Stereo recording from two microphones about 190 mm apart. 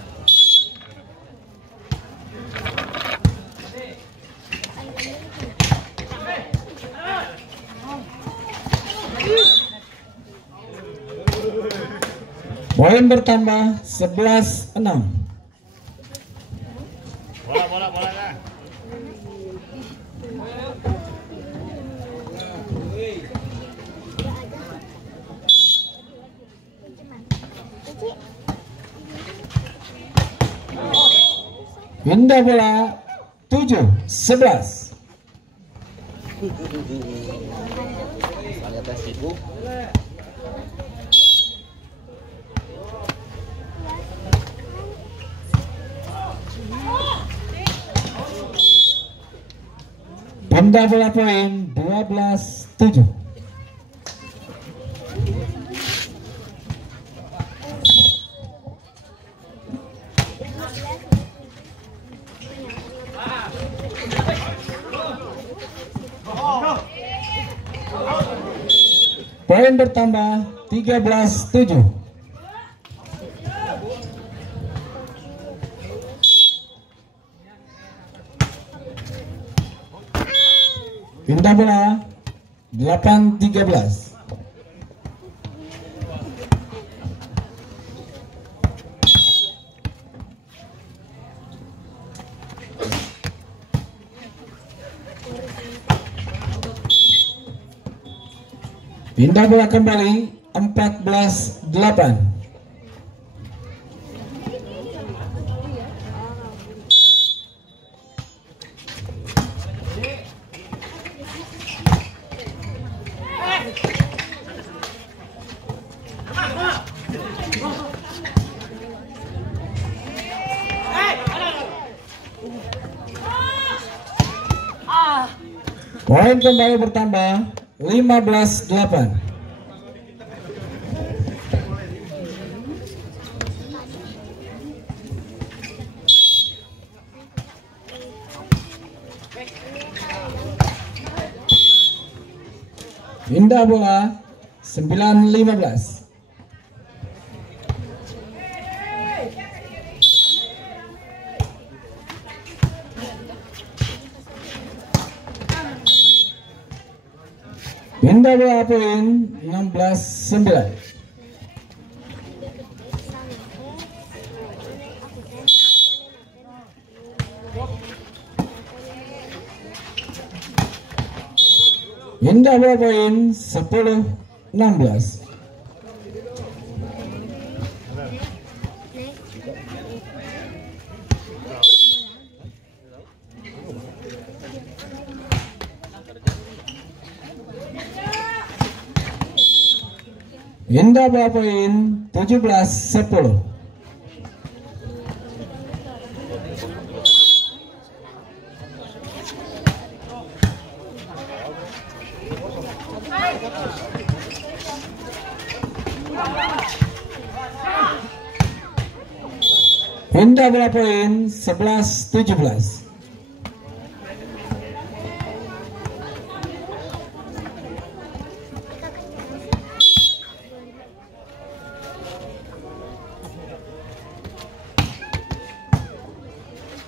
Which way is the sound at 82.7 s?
30° right (ahead or behind).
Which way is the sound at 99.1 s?
30° right (ahead or behind).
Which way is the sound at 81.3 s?
30° right (ahead or behind).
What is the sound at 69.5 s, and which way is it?
A man's voice, 30° right (ahead or behind).